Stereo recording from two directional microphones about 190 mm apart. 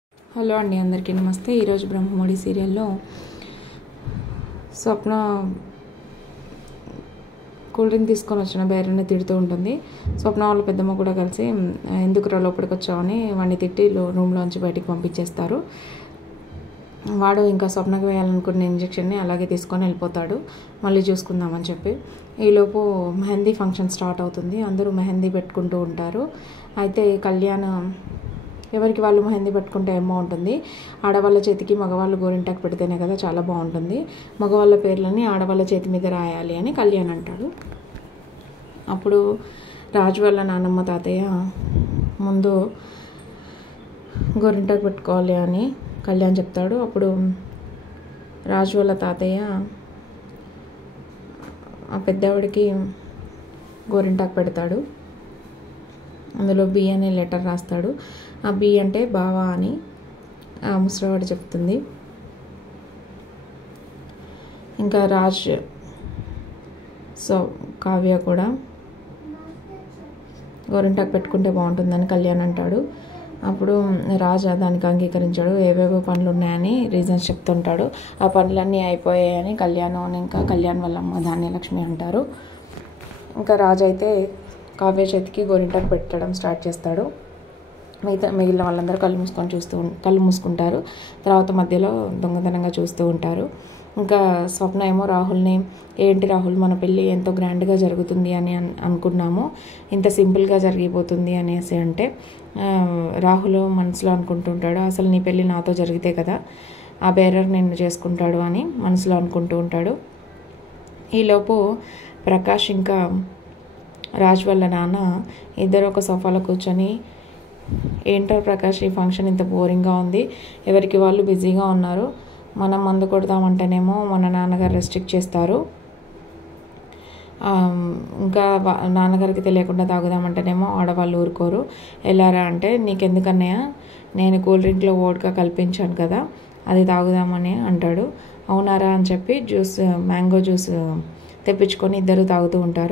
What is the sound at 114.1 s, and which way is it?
Speech, 35° left (ahead or behind).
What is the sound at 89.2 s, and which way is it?
A woman's voice, 30° left (ahead or behind).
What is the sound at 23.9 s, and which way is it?
A woman's voice, 25° left (ahead or behind).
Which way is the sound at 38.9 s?
30° left (ahead or behind).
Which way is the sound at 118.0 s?
35° left (ahead or behind).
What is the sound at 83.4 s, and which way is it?
A woman's voice, 15° left (ahead or behind).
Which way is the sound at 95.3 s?
25° left (ahead or behind).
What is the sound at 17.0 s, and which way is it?
A woman's voice, 25° left (ahead or behind).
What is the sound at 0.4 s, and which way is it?
A woman's voice, 25° left (ahead or behind).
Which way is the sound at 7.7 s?
25° left (ahead or behind).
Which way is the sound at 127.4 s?
30° left (ahead or behind).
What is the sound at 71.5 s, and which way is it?
A woman's voice, 25° left (ahead or behind).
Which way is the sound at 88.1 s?
20° left (ahead or behind).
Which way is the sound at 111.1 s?
35° left (ahead or behind).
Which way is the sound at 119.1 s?
35° left (ahead or behind).